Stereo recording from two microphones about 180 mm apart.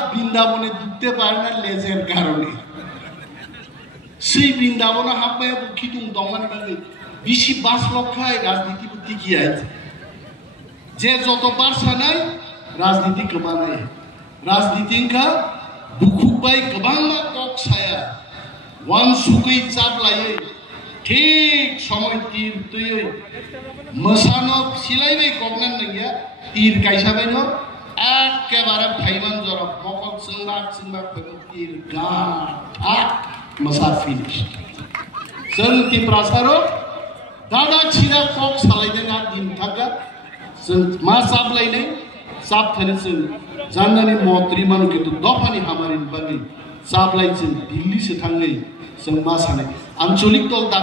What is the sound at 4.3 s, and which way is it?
A man's voice, 35° left (ahead or behind).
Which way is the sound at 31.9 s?
30° left (ahead or behind).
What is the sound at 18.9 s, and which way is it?
A man's voice, 35° left (ahead or behind).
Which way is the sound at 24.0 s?
30° left (ahead or behind).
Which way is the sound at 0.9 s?
35° left (ahead or behind).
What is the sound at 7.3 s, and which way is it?
A man's voice, 30° left (ahead or behind).